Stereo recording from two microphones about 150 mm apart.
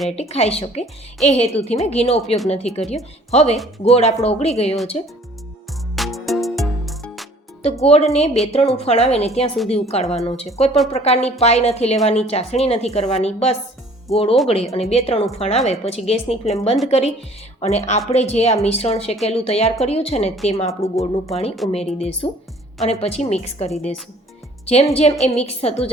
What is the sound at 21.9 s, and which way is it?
A woman's voice, 40° left (ahead or behind).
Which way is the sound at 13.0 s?
45° left (ahead or behind).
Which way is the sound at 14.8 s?
45° left (ahead or behind).